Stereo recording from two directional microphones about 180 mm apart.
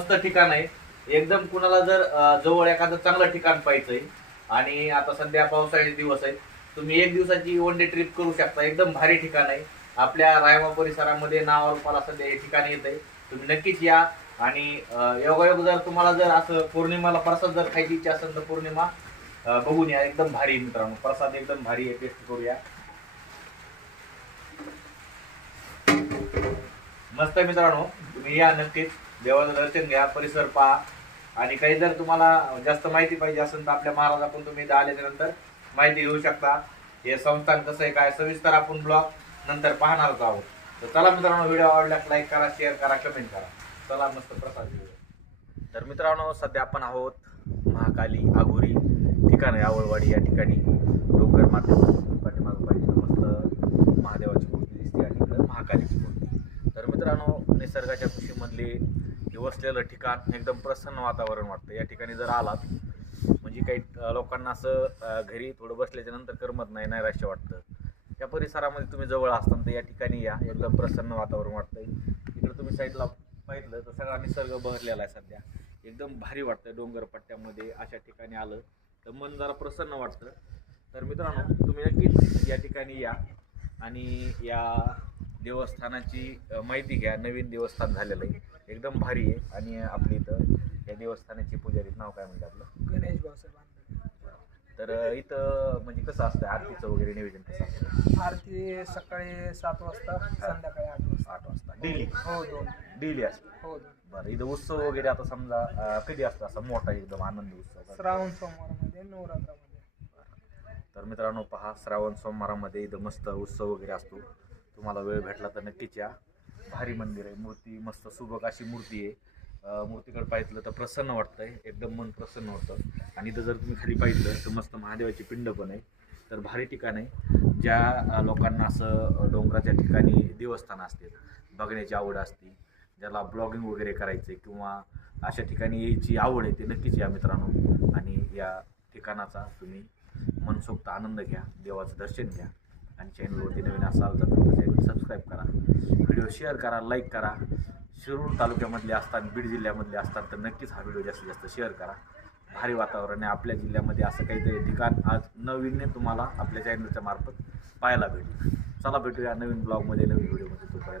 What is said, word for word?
मस्त ठिकाण आहे एकदम. कुणाला जर जवळ एखादं चांगलं ठिकाण पाहिजे आणि आता सध्या पावसाळ्याचे दिवस आहेत, तुम्ही एक दिवसाची वन डे ट्रिप करू शकता. एकदम भारी ठिकाण आहे. आपल्या रायमा परिसरामध्ये नावारूपाला सध्या हे ठिकाण येत आहे. तुम्ही नक्कीच या. आणि योगायोग जर तुम्हाला जर असं पौर्णिमाला प्रसाद जर खायची इच्छा असेल तर पौर्णिमा बघून या. एकदम भारी मित्रांनो, प्रसाद एकदम भारी आहे. टेस्ट करूया. मस्त मित्रांनो, तुम्ही या नक्कीच. देवाचं दर्शन घ्या, परिसर पहा. आणि काही जर तुम्हाला जास्त माहिती पाहिजे असेल तर आपल्या महाराजाकडून तुम्ही इथं आल्याच्या नंतर माहिती घेऊ शकता. हे संस्थान कसं आहे काय सविस्तर आपण ब्लॉग नंतर पाहणार आहोत. तर चला मित्रांनो, व्हिडिओ आवडल्यास लाईक करा, शेअर करा, कमेंट करा. चला मस्त प्रसाद घेऊ. तर मित्रांनो, सध्या आपण आहोत महाकाली आघोरी ठिकाण आहे आवळवाडी. या ठिकाणी डोंगर माते पाठीमागं पाहिजे मस्त महादेवाची मूर्ती दिसते आणि इकडे महाकालीची मूर्ती. तर मित्रांनो, निसर्गाच्या कुशीमधले वसलेलं ठिकाण, एकदम प्रसन्न वातावरण वाटतं. या ठिकाणी जर आलात म्हणजे काही लोकांना असं घरी थोडं बसल्याच्या नंतर करमत नाही, नैराश्य वाटतं. त्या परिसरामध्ये तुम्ही जवळ असताना तर या ठिकाणी या. एकदम प्रसन्न वातावरण वाटतंय. इकडे तुम्ही साईडला पाहिलं तर सगळा निसर्ग बहरलेला आहे सध्या. एकदम भारी वाटतं. डोंगर पट्ट्यामध्ये अशा ठिकाणी आलं तर मन जरा प्रसन्न वाटतं. तर मित्रांनो, तुम्ही नक्कीच या ठिकाणी या आणि या देवस्थानाची माहिती घ्या. नवीन देवस्थान झालेलं आहे, एकदम भारी आहे. आणि आपली इथं या देवस्थानाची पुजारी नाव काय म्हणजे आपलं गणेश भाऊसाहेब आंधळे. तर इथं म्हणजे कसं असतं आरतीचं वगैरे नियोजन कसं असतं? आरती सकाळी सात वाजता, संध्याकाळी आठ वाजता. आठ वाजता डेली? हो, दोन डेली असतं. हो. बरं, इथं उत्सव वगैरे आता समजा कधी असतं असा मोठा एकदम आनंदी उत्सव? श्रावण सोमवारामध्ये, नवरात्रामध्ये. तर मित्रांनो पहा, श्रावण सोमवारामध्ये इथं मस्त उत्सव वगैरे असतो. तुम्हाला वेळ भेटला तर नक्कीच या. भारी मंदिर आहे. मूर्ती मस्त सुबक अशी मूर्ती आहे. मूर्तीकडे पाहिलं तर प्रसन्न वाटतंय, एकदम मन प्रसन्न होतं. आणि इथं जर तुम्ही खाली पाहिलं तर मस्त महादेवाची पिंड पण आहे. तर भारी ठिकाण आहे. ज्या लोकांना असं डोंगराच्या ठिकाणी देवस्थान असते बघण्याची आवड असते, ज्याला ब्लॉगिंग वगैरे करायचं किंवा अशा ठिकाणी यायची आवड आहे, ते नक्कीच या मित्रांनो. आणि या ठिकाणाचा तुम्ही मनसोक्त आनंद घ्या, देवाचं दर्शन घ्या. आणि चॅनलवरती नवीन असाल तर चॅनल सबस्क्राईब करा, व्हिडिओ शेअर करा, लाईक करा. शिरूर तालुक्यामधले असतात, बीड जिल्ह्यामधले असतात तर नक्कीच हा व्हिडिओ जास्तीत जास्त शेअर करा. भारी वातावरण आहे आपल्या जिल्ह्यामध्ये. असं काहीतरी ठिकाण आज नवीनने तुम्हाला आपल्या चॅनलच्या मार्फत पाहायला भेटेल. चला भेटूया नवीन ब्लॉगमध्ये, नवीन व्हिडिओमध्ये. तोपर्यंत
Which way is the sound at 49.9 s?
15° left (ahead or behind).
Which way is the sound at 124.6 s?
90° left.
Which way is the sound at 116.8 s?
5° left (ahead or behind).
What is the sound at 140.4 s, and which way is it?
Speech, 10° left (ahead or behind).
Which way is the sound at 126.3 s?
90° left.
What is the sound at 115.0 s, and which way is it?
Speech, 25° left (ahead or behind).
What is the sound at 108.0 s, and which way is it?
Speech, centre (ahead or behind).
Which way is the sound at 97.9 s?
5° right (ahead or behind).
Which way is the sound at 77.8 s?
45° right (ahead or behind).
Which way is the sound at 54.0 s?
35° left (ahead or behind).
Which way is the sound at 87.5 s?
20° left (ahead or behind).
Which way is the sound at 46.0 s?
10° left (ahead or behind).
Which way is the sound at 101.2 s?
15° left (ahead or behind).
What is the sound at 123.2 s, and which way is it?
Speech, 70° left (ahead or behind).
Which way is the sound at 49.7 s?
5° right (ahead or behind).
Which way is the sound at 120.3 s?
60° left (ahead or behind).